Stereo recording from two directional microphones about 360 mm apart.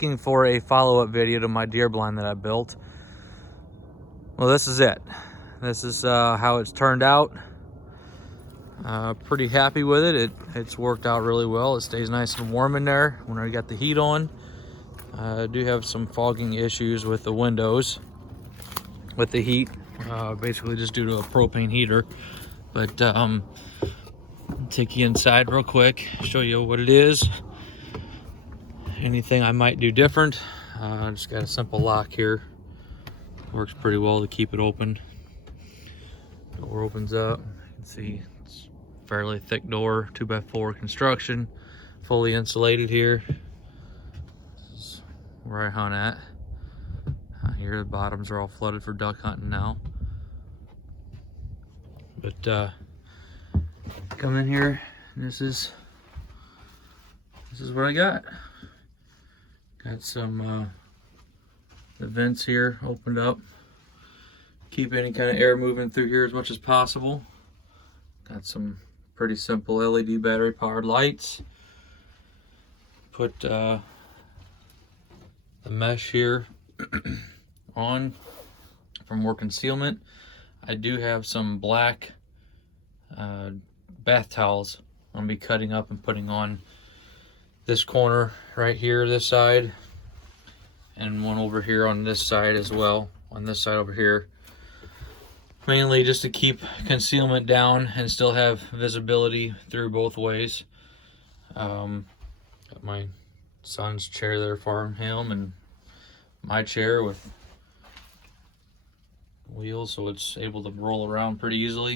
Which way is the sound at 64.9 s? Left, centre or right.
Centre.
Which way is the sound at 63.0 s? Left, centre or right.
Left.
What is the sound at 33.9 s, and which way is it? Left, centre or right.
Speech, centre.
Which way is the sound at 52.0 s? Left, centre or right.
Centre.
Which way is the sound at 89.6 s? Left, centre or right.
Centre.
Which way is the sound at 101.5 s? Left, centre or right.
Centre.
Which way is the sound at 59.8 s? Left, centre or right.
Centre.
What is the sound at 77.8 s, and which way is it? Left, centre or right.
Speech, centre.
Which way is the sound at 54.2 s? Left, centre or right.
Centre.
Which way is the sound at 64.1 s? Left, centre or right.
Centre.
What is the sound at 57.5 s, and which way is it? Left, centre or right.
Speech, centre.